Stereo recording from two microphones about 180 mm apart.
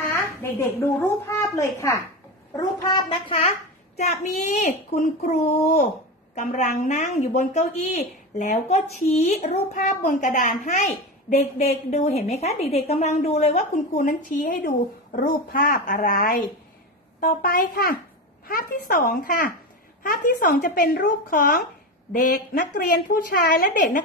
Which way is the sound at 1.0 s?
15° left (ahead or behind).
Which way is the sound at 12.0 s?
35° left (ahead or behind).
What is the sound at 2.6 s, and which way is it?
A child's voice, 25° left (ahead or behind).